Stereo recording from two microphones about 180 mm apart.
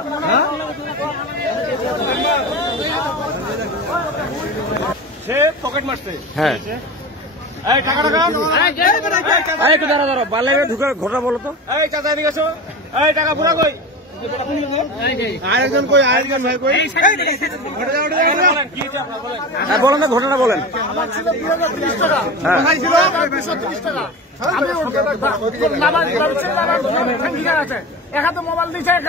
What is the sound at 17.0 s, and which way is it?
Speech, 55° left (ahead or behind).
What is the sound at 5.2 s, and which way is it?
Speech, 15° right (ahead or behind).